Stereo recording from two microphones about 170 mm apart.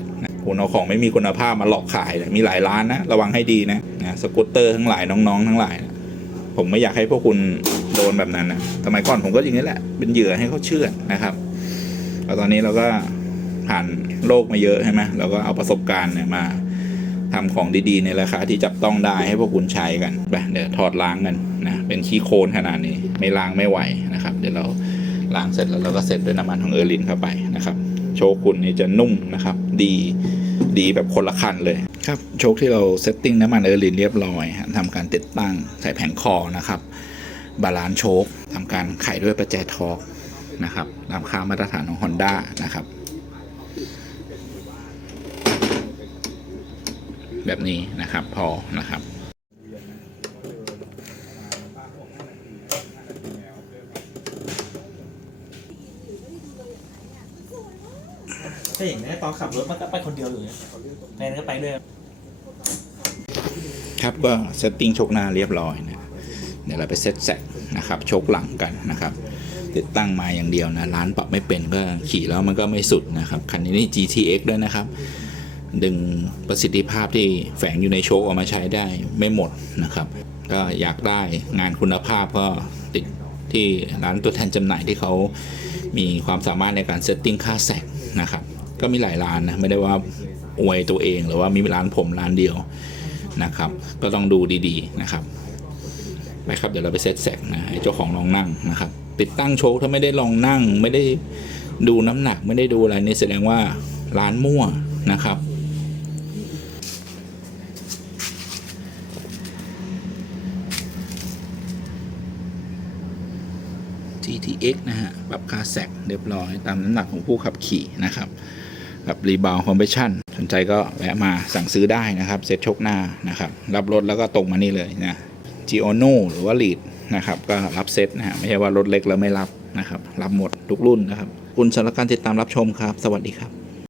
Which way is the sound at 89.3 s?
30° left (ahead or behind).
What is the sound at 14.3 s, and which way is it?
Speech, 15° right (ahead or behind).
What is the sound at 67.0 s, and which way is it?
Speech, 10° left (ahead or behind).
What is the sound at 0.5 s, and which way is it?
Speech, 10° right (ahead or behind).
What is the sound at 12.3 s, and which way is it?
Speech, 15° right (ahead or behind).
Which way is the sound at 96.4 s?
30° left (ahead or behind).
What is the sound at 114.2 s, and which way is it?
Speech, 10° right (ahead or behind).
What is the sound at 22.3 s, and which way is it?
Speech, 5° right (ahead or behind).